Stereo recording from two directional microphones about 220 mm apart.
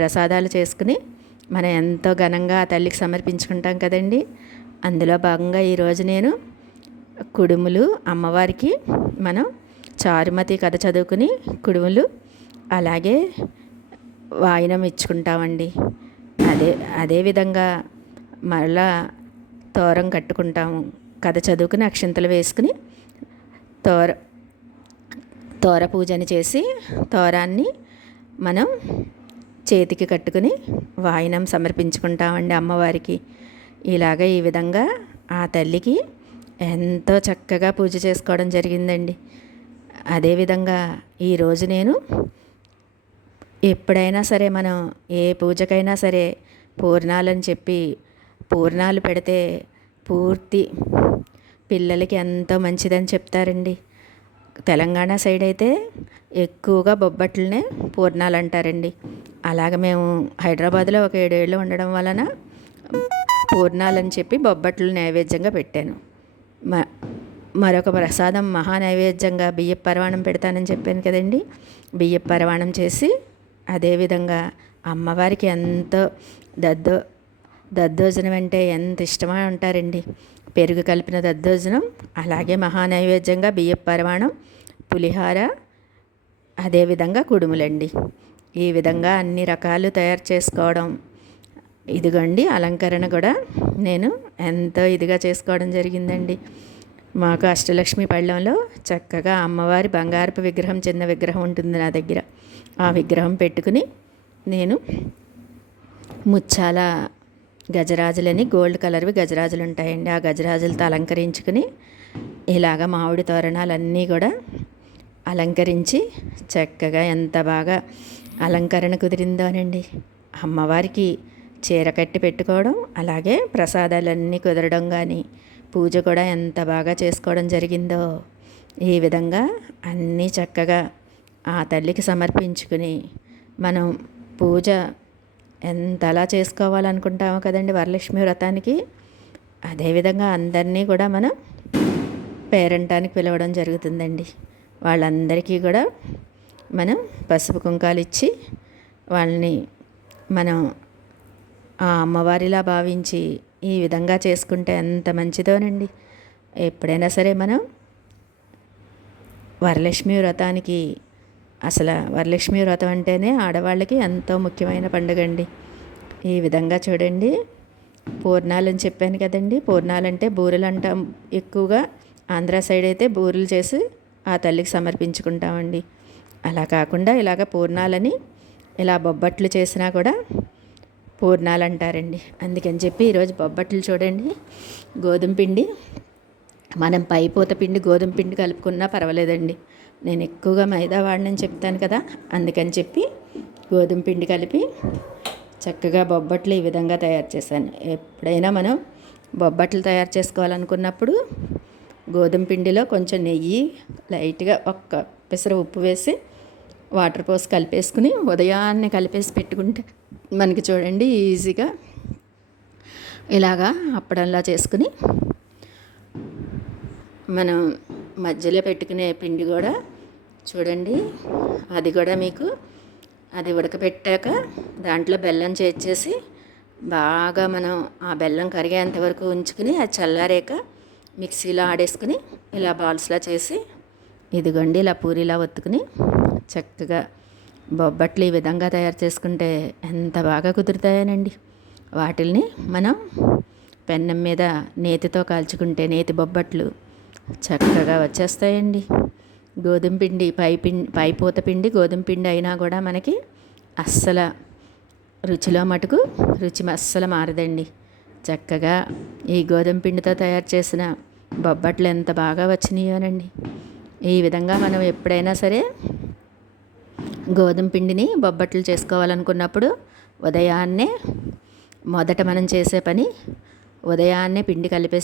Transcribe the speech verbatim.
ప్రసాదాలు చేసుకుని మనం ఎంతో ఘనంగా ఆ తల్లికి సమర్పించుకుంటాం కదండి. అందులో భాగంగా ఈరోజు నేను కుడుములు అమ్మవారికి మనం చారుమతి కథ చదువుకుని కుడుములు అలాగే వాయినం ఇచ్చుకుంటామండి. అదే అదేవిధంగా మరలా తోరం కట్టుకుంటాము. కథ చదువుకుని అక్షింతలు వేసుకుని తోర తోర పూజని చేసి తోరాన్ని మనం చేతికి కట్టుకుని వాయినం సమర్పించుకుంటామండి అమ్మవారికి. ఇలాగ ఈ విధంగా ఆ తల్లికి ఎంతో చక్కగా పూజ చేసుకోవడం జరిగిందండి. అదేవిధంగా ఈరోజు నేను ఎప్పుడైనా సరే మనం ఏ పూజకైనా సరే పూర్ణాలని చెప్పి పూర్ణాలు పెడితే పూర్తి పిల్లలకి ఎంతో మంచిదని చెప్తారండి. తెలంగాణ సైడ్ అయితే ఎక్కువగా బొబ్బట్లనే పూర్ణాలు అంటారండి. అలాగ మేము హైదరాబాద్లో ఒక ఏడేళ్ళు ఉండడం వలన పూర్ణాలని చెప్పి బొబ్బట్లు నైవేద్యంగా పెట్టాను. మ మరొక ప్రసాదం మహా నైవేద్యంగా బియ్యపు పరవాణం పెడతానని చెప్పాను కదండి. బియ్యపు పరవాణం చేసి అదేవిధంగా అమ్మవారికి ఎంతో దద్దో దద్దోజనం అంటే ఎంత ఇష్టమై ఉంటారండి. పెరుగు కలిపిన దద్దోజనం, అలాగే మహా నైవేద్యంగా బియ్యపు పరవాణం, పులిహార, అదేవిధంగా కుడుములండి. ఈ విధంగా అన్ని రకాలు తయారు చేసుకోవడం. ఇదిగోండి అలంకరణ కూడా నేను ఎంతో ఇదిగా చేసుకోవడం జరిగిందండి. మాకు అష్టలక్ష్మి పళ్ళెంలో చక్కగా అమ్మవారి బంగారపు విగ్రహం, చిన్న విగ్రహం ఉంటుంది నా దగ్గర. ఆ విగ్రహం పెట్టుకుని నేను ముచ్చాల గజరాజులని, గోల్డ్ కలర్వి గజరాజులు ఉంటాయండి, ఆ గజరాజులతో అలంకరించుకుని ఇలాగ మామిడి తోరణాలన్నీ కూడా అలంకరించి చక్కగా ఎంత బాగా అలంకరణ కుదిరిందోనండి. అమ్మవారికి చీర కట్టి పెట్టుకోవడం, అలాగే ప్రసాదాలన్నీ కుదరడం కానీ పూజ కూడా ఎంత బాగా చేసుకోవడం జరిగిందో. ఈ విధంగా అన్నీ చక్కగా ఆ తల్లికి సమర్పించుకుని మనం పూజ ఎంతలా చేసుకోవాలనుకుంటామో కదండి వరలక్ష్మి వ్రతానికి. అదేవిధంగా అందరినీ కూడా మనం పేరంటానికి పిలవడం జరుగుతుందండి. వాళ్ళందరికీ కూడా మనం పసుపు కుంకాలు ఇచ్చి వాళ్ళని మనం ఆ అమ్మవారిలా భావించి ఈ విధంగా చేసుకుంటే ఎంత మంచిదోనండి. ఎప్పుడైనా సరే మనం వరలక్ష్మి వ్రతానికి, అసలు వరలక్ష్మి వ్రతం అంటేనే ఆడవాళ్ళకి ఎంతో ముఖ్యమైన పండుగ అండి. ఈ విధంగా చూడండి పూర్ణాలని చెప్పాను కదండి. పూర్ణాలంటే బూరెలు అంటాం ఎక్కువగా. ఆంధ్ర సైడ్ అయితే బూరెలు చేసి ఆ తల్లికి సమర్పించుకుంటామండి. అలా కాకుండా ఇలాగ పూర్ణాలని ఇలా బొబ్బట్లు చేసినా కూడా పూర్ణాలు అంటారండి. అందుకని చెప్పి ఈరోజు బొబ్బట్లు చూడండి, గోధుమ పిండి, మనం పైపోత పిండి గోధుమ పిండి కలుపుకున్నా పర్వాలేదండి. నేను ఎక్కువగా మైదా వాడనని చెప్తాను కదా, అందుకని చెప్పి గోధుమ పిండి కలిపి చక్కగా బొబ్బట్లు ఈ విధంగా తయారు చేశాను. ఎప్పుడైనా మనం బొబ్బట్లు తయారు చేసుకోవాలనుకున్నప్పుడు గోధుమ పిండిలో కొంచెం నెయ్యి, లైట్గా ఒక్క పెసర ఉప్పు వేసి వాటర్ పోసి కలిపేసుకుని ఉదయాన్నే కలిపేసి పెట్టుకుంటే మనకి చూడండి ఈజీగా ఇలాగా అప్పడంలా చేసుకుని మనం మధ్యలో పెట్టుకునే పిండి కూడా చూడండి, అది కూడా మీకు అది ఉడకపెట్టాక దాంట్లో బెల్లం చేర్చేసి బాగా మనం ఆ బెల్లం కరిగేంత వరకు ఉంచుకుని అది చల్లారాక మిక్సీలో ఆడేసుకుని ఇలా బాల్స్లా చేసి ఇదిగోండి ఇలా పూరిలా ఒత్తుకుని చక్కగా బొబ్బట్లు ఈ విధంగా తయారు చేసుకుంటే ఎంత బాగా కుదురుతాయనండి. వాటిల్ని మనం పెన్నం మీద నేతితో కాల్చుకుంటే నేతి బొబ్బట్లు చక్కగా వచ్చేస్తాయండి. గోధుమ పిండి పై పిండి పైపూత పిండి గోధుమ పిండి అయినా కూడా మనకి అస్సలు రుచిలో మటుకు రుచి అస్సలు మారదండి. చక్కగా ఈ గోధుమ పిండితో తయారు చేసిన బొబ్బట్లు ఎంత బాగా వచ్చినాయోనండి. ఈ విధంగా మనం ఎప్పుడైనా సరే గోధుమ పిండిని బొబ్బట్లు చేసుకోవాలనుకున్నప్పుడు ఉదయాన్నే మొదట మనం చేసే పని ఉదయాన్నే పిండి కలిపేసి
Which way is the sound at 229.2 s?
40° right (ahead or behind).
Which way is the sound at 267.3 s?
35° right (ahead or behind).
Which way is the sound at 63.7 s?
45° right (ahead or behind).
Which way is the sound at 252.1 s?
40° right (ahead or behind).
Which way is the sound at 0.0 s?
40° right (ahead or behind).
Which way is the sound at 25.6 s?
40° right (ahead or behind).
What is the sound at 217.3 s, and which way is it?
A woman's voice, 35° right (ahead or behind).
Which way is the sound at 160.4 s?
35° right (ahead or behind).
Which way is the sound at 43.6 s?
40° right (ahead or behind).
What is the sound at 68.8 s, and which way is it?
A woman's voice, 40° right (ahead or behind).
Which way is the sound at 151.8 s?
40° right (ahead or behind).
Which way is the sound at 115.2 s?
40° right (ahead or behind).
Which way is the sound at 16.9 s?
40° right (ahead or behind).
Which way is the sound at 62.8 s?
40° right (ahead or behind).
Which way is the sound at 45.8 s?
40° right (ahead or behind).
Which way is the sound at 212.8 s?
40° right (ahead or behind).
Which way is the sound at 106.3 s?
40° right (ahead or behind).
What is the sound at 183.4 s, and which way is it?
A woman's voice, 35° right (ahead or behind).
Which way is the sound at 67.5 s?
40° right (ahead or behind).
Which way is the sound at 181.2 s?
35° right (ahead or behind).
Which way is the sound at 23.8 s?
40° right (ahead or behind).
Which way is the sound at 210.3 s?
35° right (ahead or behind).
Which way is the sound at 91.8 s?
40° right (ahead or behind).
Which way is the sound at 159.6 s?
40° right (ahead or behind).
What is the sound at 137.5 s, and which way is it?
Speech, 40° right (ahead or behind).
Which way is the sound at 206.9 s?
35° right (ahead or behind).